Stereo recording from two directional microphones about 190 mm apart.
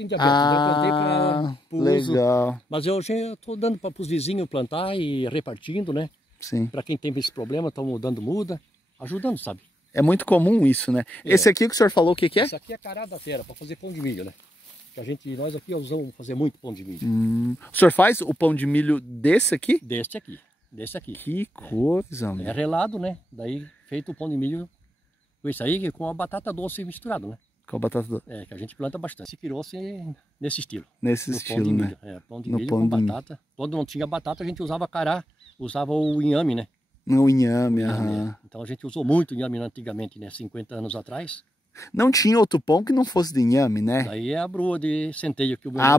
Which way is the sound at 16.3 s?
25° left (ahead or behind).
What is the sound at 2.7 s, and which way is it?
Speech, 30° left (ahead or behind).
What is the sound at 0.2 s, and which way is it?
Speech, 20° left (ahead or behind).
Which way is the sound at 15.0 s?
70° left (ahead or behind).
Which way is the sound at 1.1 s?
30° left (ahead or behind).